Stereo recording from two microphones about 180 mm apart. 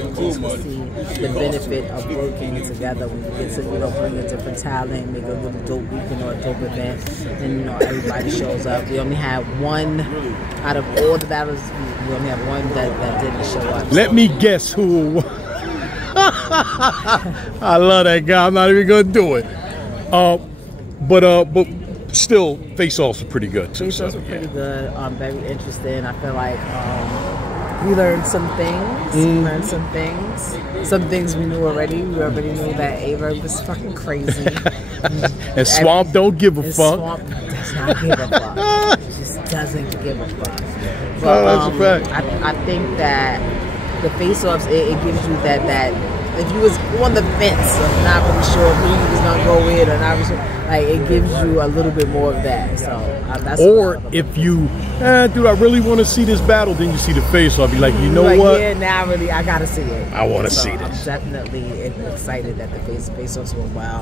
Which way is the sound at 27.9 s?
5° left (ahead or behind).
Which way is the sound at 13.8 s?
5° left (ahead or behind).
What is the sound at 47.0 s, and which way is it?
Speech, centre (ahead or behind).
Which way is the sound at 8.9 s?
5° left (ahead or behind).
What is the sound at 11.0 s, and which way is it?
Speech, 25° right (ahead or behind).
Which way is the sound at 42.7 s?
10° left (ahead or behind).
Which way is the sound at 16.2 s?
5° left (ahead or behind).